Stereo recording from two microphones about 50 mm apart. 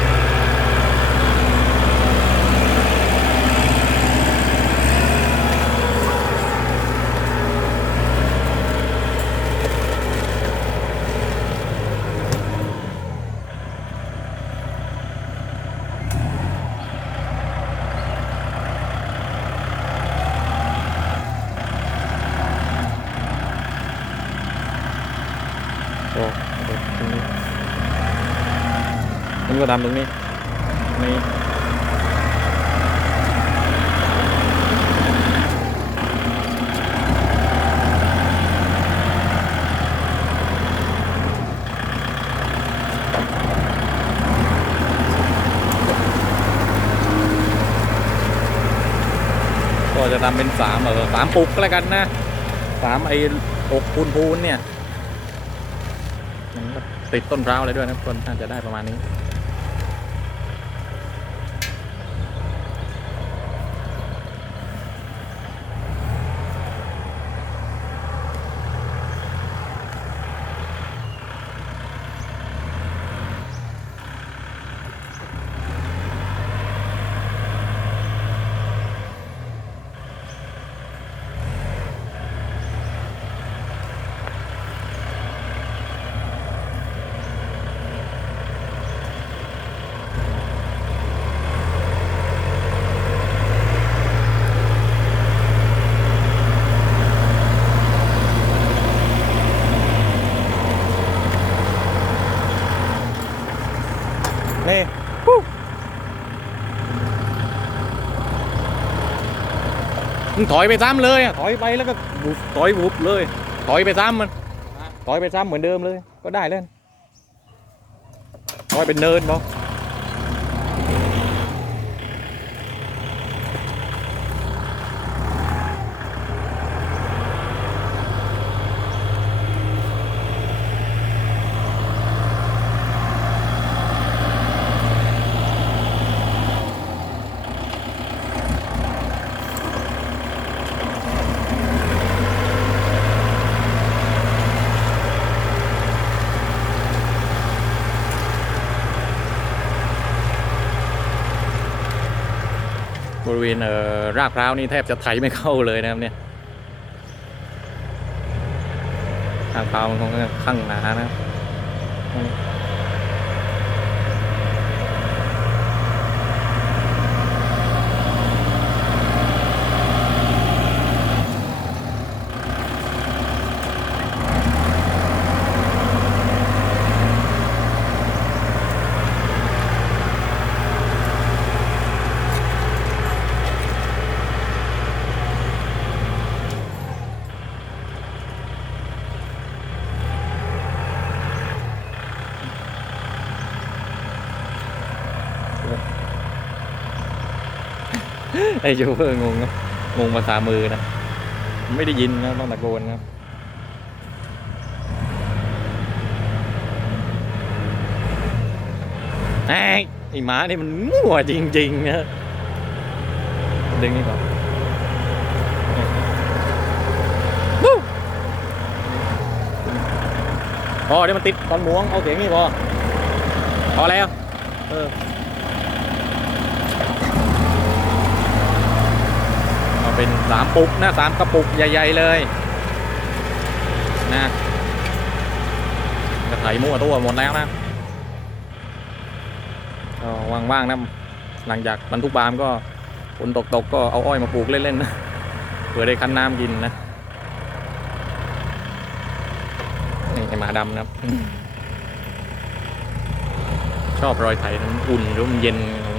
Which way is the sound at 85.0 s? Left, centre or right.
Centre.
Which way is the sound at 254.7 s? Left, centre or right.
Centre.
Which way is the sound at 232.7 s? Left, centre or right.
Centre.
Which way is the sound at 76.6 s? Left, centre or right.
Right.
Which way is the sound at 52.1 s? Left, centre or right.
Right.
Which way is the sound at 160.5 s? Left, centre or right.
Left.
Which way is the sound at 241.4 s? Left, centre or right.
Left.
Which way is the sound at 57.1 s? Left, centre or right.
Centre.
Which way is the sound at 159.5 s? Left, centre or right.
Left.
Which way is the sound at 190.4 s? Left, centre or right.
Left.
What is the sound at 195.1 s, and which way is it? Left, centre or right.
Vehicle, left.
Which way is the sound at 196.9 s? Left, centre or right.
Centre.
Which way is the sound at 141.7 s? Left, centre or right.
Right.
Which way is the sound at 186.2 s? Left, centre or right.
Centre.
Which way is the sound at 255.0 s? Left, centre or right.
Centre.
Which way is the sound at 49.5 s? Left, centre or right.
Right.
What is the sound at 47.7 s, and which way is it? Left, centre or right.
Vehicle, right.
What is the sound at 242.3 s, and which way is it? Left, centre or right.
Speech, left.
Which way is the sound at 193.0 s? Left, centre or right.
Centre.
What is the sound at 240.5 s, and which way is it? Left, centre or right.
Speech, left.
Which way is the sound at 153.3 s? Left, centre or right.
Centre.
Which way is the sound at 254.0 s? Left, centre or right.
Centre.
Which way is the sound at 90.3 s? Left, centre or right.
Centre.